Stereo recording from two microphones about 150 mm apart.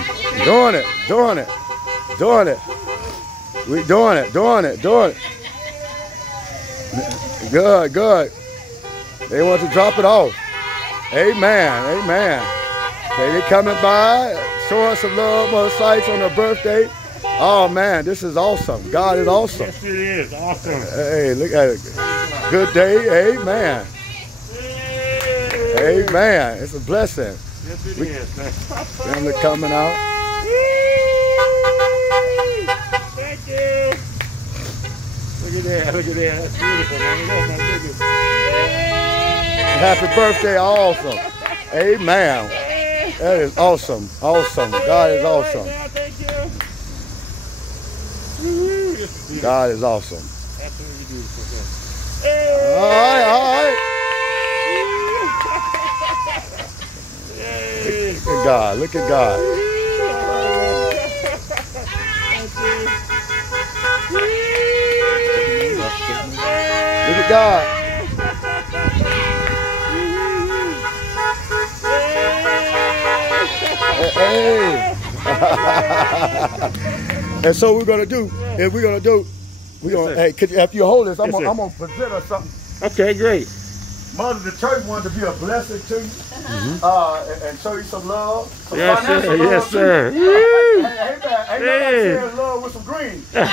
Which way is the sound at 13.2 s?
5° left (ahead or behind).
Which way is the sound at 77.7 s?
60° left (ahead or behind).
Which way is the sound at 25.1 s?
35° left (ahead or behind).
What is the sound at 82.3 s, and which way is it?
Speech, 5° left (ahead or behind).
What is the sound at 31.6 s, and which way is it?
Vehicle, 10° left (ahead or behind).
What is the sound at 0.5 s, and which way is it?
Speech, 5° left (ahead or behind).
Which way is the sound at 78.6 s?
90° left.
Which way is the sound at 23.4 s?
Centre (ahead or behind).